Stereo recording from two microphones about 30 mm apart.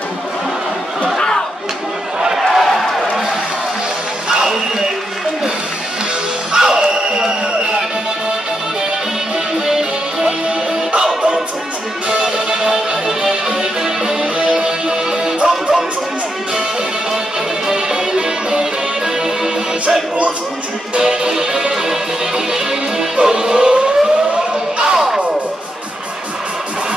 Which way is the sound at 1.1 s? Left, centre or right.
Left.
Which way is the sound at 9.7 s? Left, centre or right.
Centre.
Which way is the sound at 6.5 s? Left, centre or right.
Centre.